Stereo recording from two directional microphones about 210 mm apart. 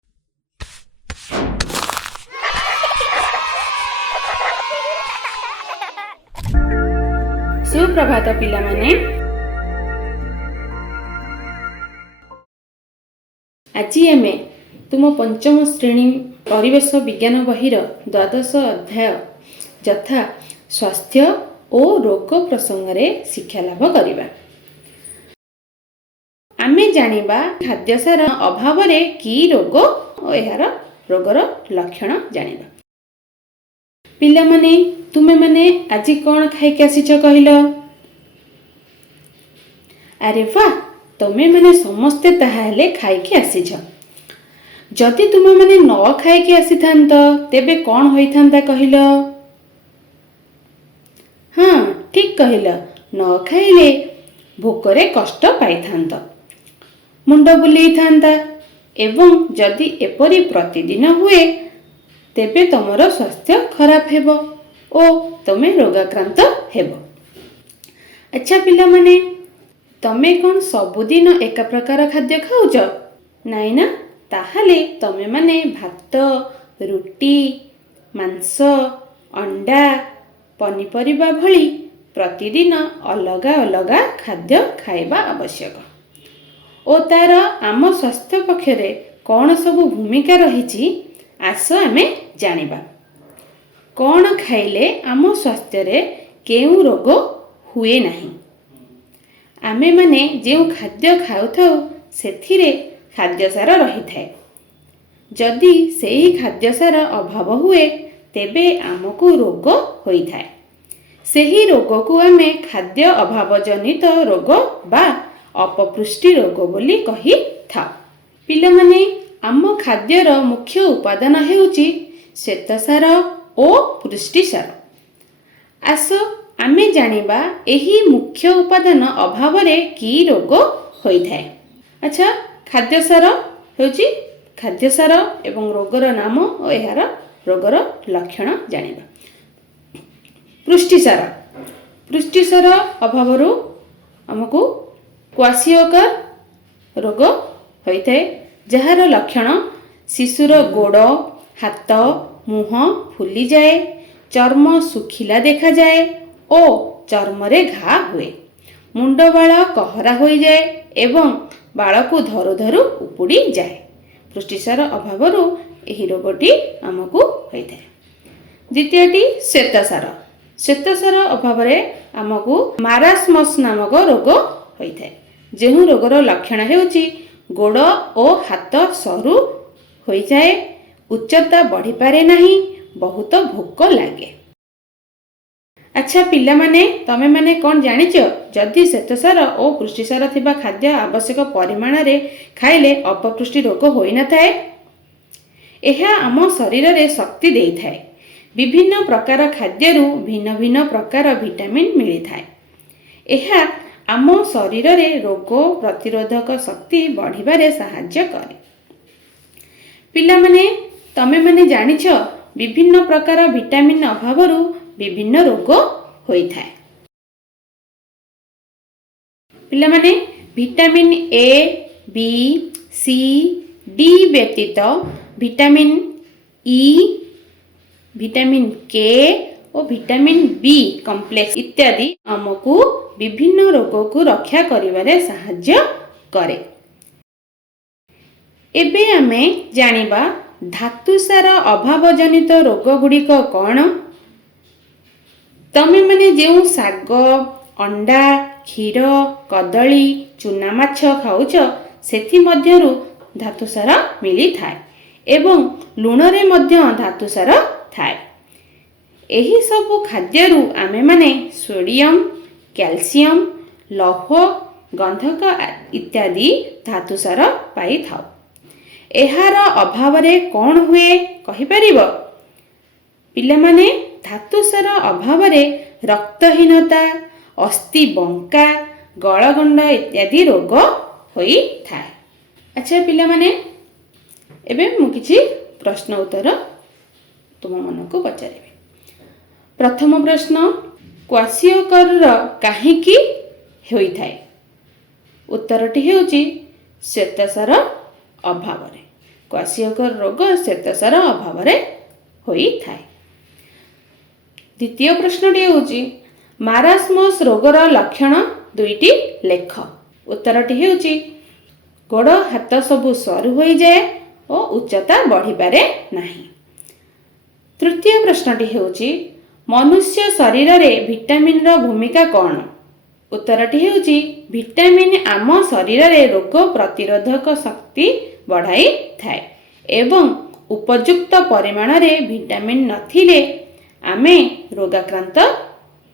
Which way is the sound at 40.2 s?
35° left (ahead or behind).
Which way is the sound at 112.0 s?
35° left (ahead or behind).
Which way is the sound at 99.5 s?
35° left (ahead or behind).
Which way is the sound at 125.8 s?
40° left (ahead or behind).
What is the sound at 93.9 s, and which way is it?
A woman's voice, 35° left (ahead or behind).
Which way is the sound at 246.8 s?
40° left (ahead or behind).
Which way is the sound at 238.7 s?
40° left (ahead or behind).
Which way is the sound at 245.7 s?
40° left (ahead or behind).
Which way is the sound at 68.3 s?
35° left (ahead or behind).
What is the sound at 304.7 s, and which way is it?
A woman's voice, 35° left (ahead or behind).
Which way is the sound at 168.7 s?
35° left (ahead or behind).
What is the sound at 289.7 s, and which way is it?
A woman's voice, 35° left (ahead or behind).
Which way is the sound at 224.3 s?
40° left (ahead or behind).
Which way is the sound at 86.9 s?
35° left (ahead or behind).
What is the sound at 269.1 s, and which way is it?
A woman's voice, 40° left (ahead or behind).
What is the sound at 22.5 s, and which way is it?
A woman's voice, 35° left (ahead or behind).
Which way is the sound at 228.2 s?
35° left (ahead or behind).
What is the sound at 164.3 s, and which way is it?
A woman's voice, 35° left (ahead or behind).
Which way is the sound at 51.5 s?
35° left (ahead or behind).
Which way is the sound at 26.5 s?
40° left (ahead or behind).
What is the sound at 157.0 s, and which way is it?
A woman's voice, 35° left (ahead or behind).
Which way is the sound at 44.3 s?
35° left (ahead or behind).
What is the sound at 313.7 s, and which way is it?
A woman's voice, 35° left (ahead or behind).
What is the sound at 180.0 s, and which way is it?
A woman's voice, 40° left (ahead or behind).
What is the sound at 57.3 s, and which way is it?
A woman's voice, 35° left (ahead or behind).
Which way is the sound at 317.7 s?
35° left (ahead or behind).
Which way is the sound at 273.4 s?
40° left (ahead or behind).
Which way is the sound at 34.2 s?
40° left (ahead or behind).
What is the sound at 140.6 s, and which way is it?
A woman's voice, 35° left (ahead or behind).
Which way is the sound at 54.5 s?
35° left (ahead or behind).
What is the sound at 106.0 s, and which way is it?
A woman's voice, 40° left (ahead or behind).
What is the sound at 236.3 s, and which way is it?
A woman's voice, 40° left (ahead or behind).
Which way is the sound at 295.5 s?
35° left (ahead or behind).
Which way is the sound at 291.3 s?
35° left (ahead or behind).